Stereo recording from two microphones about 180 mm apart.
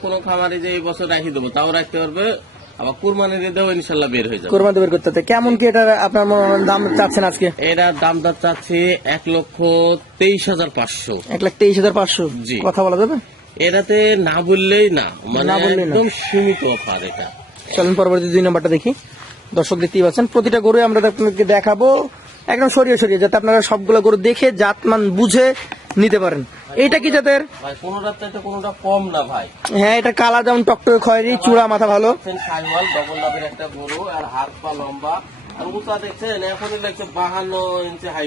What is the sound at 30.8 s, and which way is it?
Speech, 15° right (ahead or behind).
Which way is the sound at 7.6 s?
75° right (ahead or behind).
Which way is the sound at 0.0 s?
75° right (ahead or behind).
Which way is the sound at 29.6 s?
Centre (ahead or behind).